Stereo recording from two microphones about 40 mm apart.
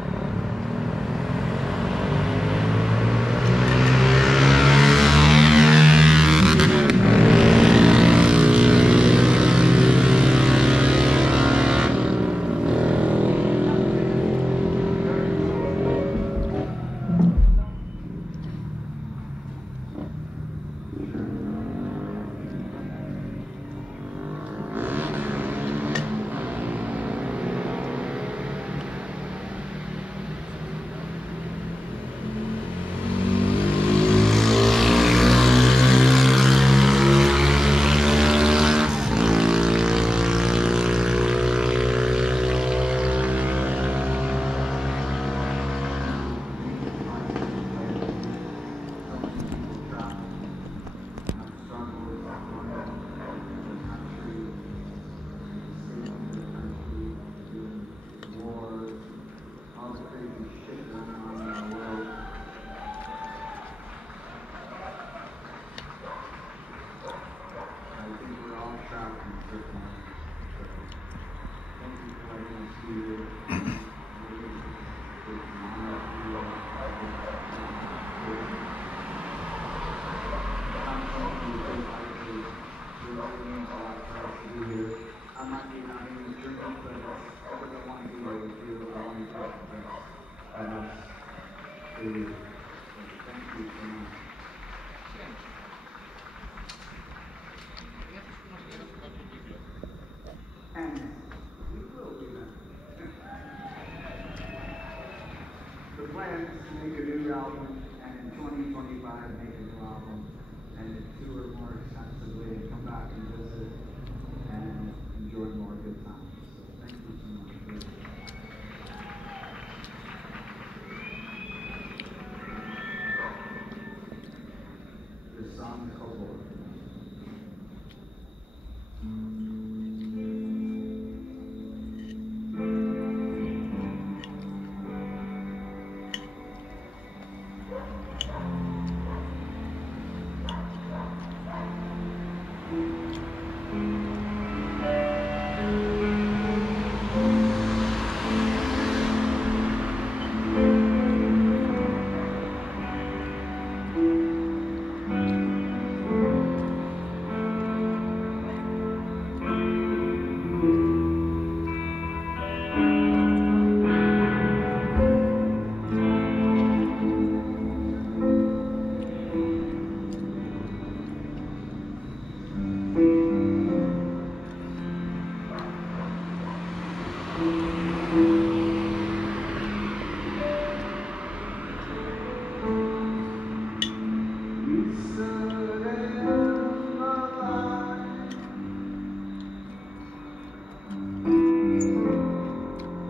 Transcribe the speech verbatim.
Make a new album, and in twenty twenty-five make a new album, and tour more extensively, and come back and visit, and enjoy more good times. So thank you so much. This song is called Lord.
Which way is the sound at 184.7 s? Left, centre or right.
Right.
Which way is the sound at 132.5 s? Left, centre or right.
Right.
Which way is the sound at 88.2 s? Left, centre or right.
Centre.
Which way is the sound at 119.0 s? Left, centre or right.
Right.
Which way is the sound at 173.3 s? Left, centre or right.
Centre.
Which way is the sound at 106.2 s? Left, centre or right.
Centre.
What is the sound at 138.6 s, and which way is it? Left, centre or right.
Music, right.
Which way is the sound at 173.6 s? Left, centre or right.
Centre.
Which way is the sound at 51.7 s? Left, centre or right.
Centre.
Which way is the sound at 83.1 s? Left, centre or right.
Right.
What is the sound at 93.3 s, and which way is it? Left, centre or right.
Music, centre.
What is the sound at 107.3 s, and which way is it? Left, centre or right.
A man's voice, right.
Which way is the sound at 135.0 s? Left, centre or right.
Right.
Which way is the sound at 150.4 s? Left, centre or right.
Right.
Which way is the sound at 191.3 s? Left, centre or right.
Right.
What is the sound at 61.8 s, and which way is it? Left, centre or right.
Music, right.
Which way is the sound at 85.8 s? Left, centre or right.
Right.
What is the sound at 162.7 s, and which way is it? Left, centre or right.
Music, centre.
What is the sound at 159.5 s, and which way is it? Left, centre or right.
Music, centre.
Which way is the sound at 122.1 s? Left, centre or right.
Right.